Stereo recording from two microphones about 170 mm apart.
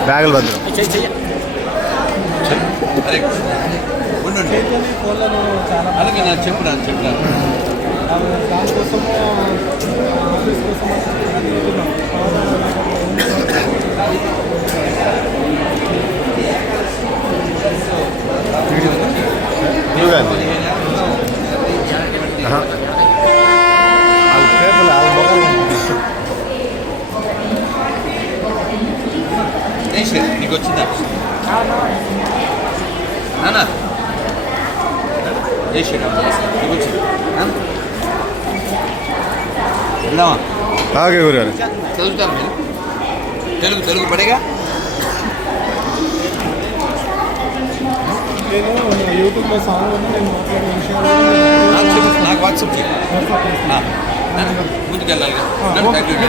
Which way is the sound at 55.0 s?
5° right (ahead or behind).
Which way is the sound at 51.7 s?
15° right (ahead or behind).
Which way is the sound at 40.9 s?
15° right (ahead or behind).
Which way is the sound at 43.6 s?
25° right (ahead or behind).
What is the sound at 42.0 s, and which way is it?
Speech, 30° right (ahead or behind).